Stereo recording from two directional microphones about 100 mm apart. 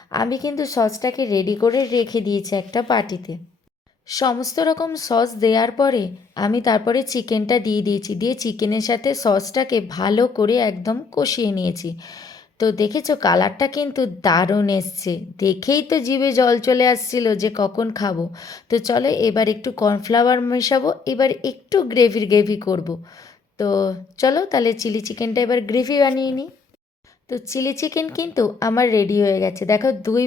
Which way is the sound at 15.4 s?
35° left (ahead or behind).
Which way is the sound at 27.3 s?
30° left (ahead or behind).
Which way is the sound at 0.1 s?
40° left (ahead or behind).